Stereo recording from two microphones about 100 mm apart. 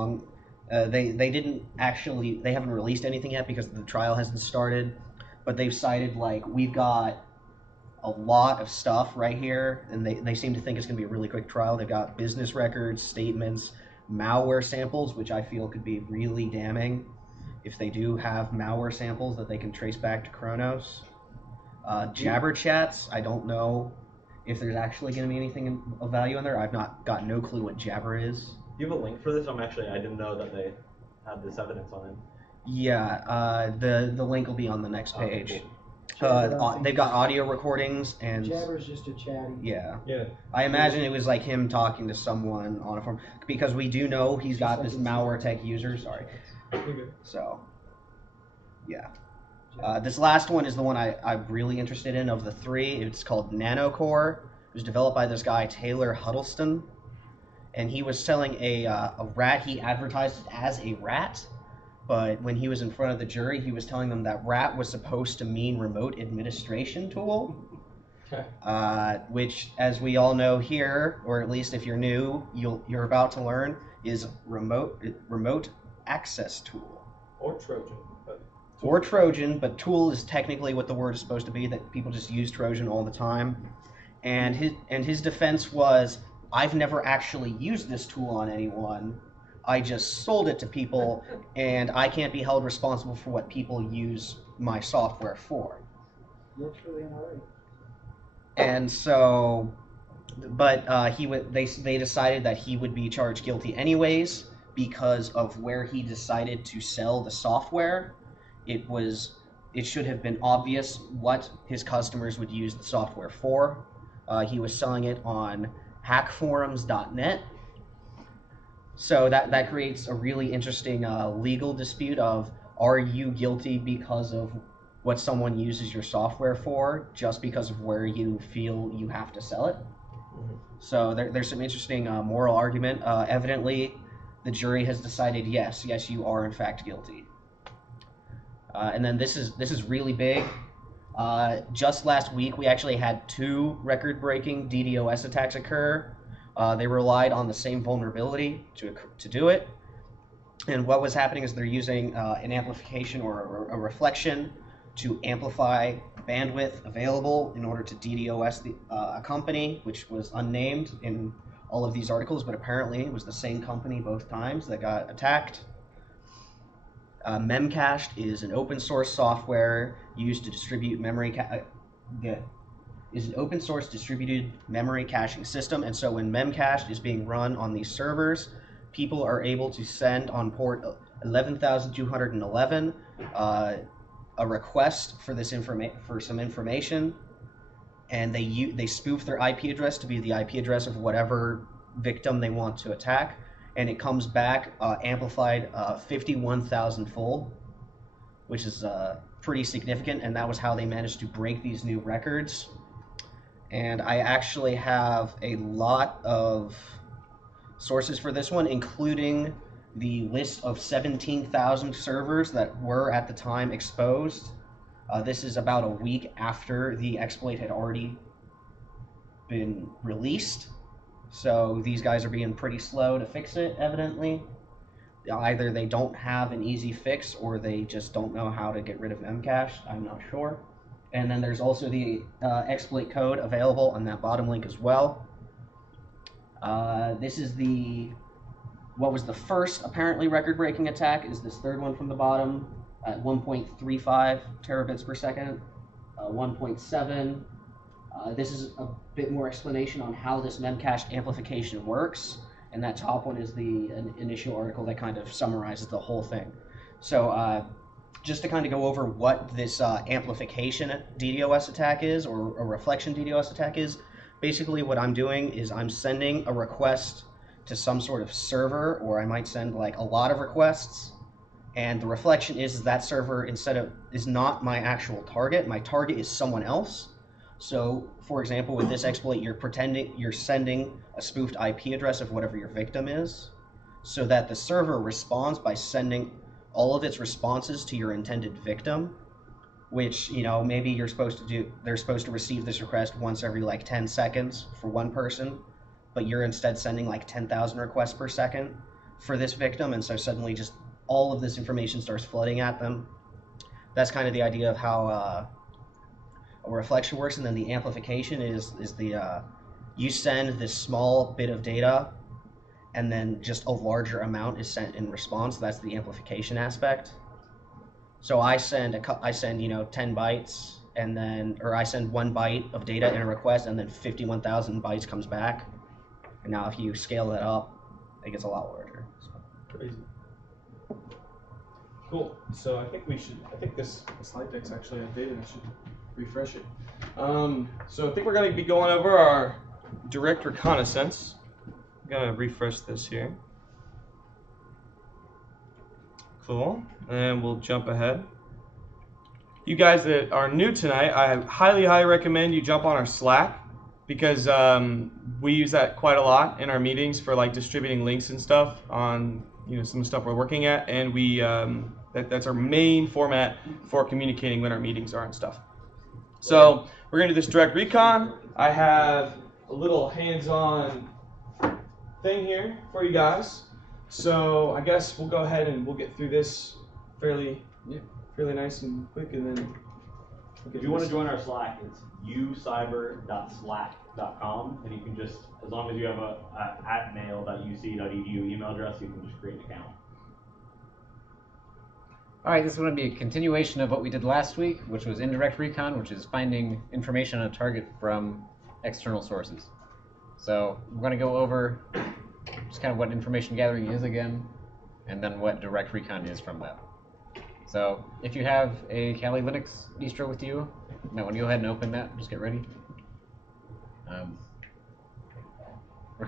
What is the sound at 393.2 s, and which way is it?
Speech, 10° right (ahead or behind).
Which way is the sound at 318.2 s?
10° right (ahead or behind).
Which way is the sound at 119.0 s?
15° right (ahead or behind).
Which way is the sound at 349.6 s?
15° right (ahead or behind).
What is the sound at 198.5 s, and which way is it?
Speech, 10° right (ahead or behind).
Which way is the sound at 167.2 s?
15° right (ahead or behind).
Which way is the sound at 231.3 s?
10° right (ahead or behind).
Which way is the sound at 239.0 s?
5° right (ahead or behind).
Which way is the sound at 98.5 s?
15° right (ahead or behind).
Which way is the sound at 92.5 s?
5° right (ahead or behind).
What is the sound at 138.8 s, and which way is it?
Speech, 15° right (ahead or behind).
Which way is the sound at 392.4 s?
20° right (ahead or behind).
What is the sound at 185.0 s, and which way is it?
Speech, 5° right (ahead or behind).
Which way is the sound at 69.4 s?
15° right (ahead or behind).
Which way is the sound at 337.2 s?
35° left (ahead or behind).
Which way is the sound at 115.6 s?
15° right (ahead or behind).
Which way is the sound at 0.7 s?
15° right (ahead or behind).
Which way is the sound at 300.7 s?
5° right (ahead or behind).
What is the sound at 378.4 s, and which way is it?
Speech, 20° left (ahead or behind).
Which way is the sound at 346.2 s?
15° right (ahead or behind).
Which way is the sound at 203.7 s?
10° right (ahead or behind).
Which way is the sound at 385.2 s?
5° left (ahead or behind).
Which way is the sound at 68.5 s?
15° right (ahead or behind).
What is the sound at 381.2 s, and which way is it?
Speech, centre (ahead or behind).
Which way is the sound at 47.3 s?
10° right (ahead or behind).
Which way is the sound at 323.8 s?
5° right (ahead or behind).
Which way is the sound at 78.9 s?
10° right (ahead or behind).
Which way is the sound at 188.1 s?
5° right (ahead or behind).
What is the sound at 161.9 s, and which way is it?
Speech, 10° right (ahead or behind).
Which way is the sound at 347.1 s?
15° right (ahead or behind).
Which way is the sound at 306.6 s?
5° right (ahead or behind).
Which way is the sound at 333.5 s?
35° left (ahead or behind).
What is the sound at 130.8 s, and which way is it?
Speech, 5° right (ahead or behind).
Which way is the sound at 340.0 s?
10° right (ahead or behind).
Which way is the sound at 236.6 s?
10° right (ahead or behind).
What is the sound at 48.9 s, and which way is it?
A man's voice, 10° right (ahead or behind).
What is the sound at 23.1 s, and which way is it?
A man's voice, 20° right (ahead or behind).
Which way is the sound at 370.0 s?
40° left (ahead or behind).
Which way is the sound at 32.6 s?
20° right (ahead or behind).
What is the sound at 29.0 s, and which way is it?
A man's voice, centre (ahead or behind).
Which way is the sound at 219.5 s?
5° right (ahead or behind).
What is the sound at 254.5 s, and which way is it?
Speech, centre (ahead or behind).